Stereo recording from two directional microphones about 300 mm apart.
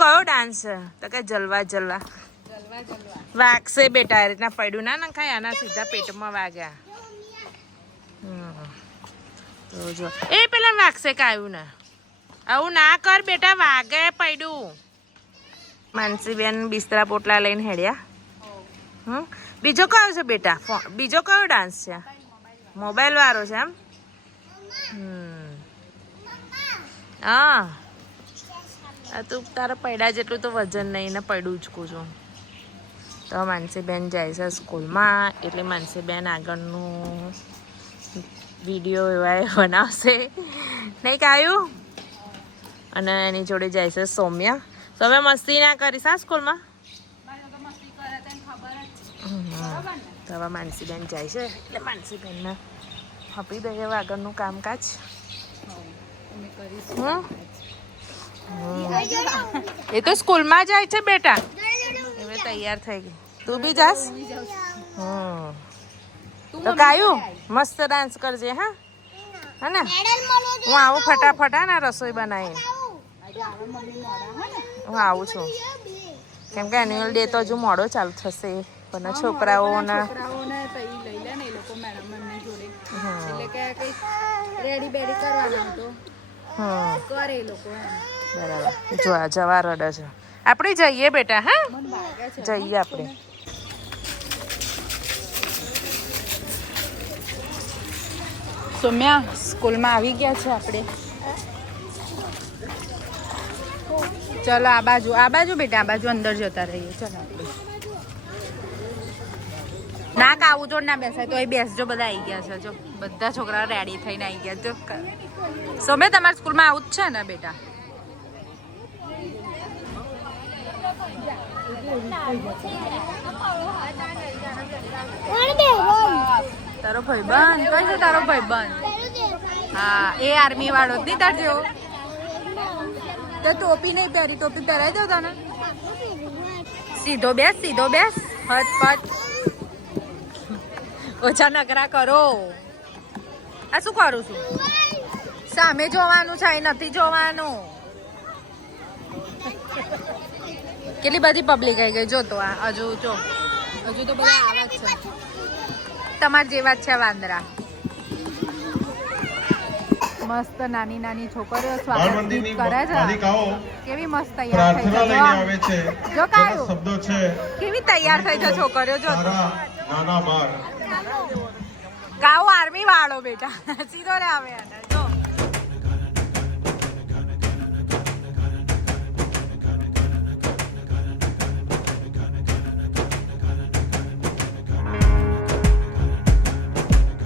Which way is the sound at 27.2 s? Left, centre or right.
Centre.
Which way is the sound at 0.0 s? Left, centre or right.
Centre.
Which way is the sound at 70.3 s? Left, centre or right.
Centre.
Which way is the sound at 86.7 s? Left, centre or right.
Centre.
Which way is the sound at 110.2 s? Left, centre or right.
Centre.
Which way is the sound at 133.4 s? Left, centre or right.
Centre.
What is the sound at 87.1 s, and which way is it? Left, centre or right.
Speech, centre.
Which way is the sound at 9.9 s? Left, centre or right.
Centre.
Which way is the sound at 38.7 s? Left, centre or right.
Centre.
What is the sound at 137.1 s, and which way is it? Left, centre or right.
Speech, centre.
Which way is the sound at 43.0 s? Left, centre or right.
Centre.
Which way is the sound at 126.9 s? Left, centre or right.
Centre.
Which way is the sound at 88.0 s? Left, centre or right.
Centre.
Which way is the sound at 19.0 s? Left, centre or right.
Centre.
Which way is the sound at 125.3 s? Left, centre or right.
Centre.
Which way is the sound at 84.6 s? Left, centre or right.
Centre.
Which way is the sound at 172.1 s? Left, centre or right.
Centre.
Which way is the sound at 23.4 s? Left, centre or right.
Centre.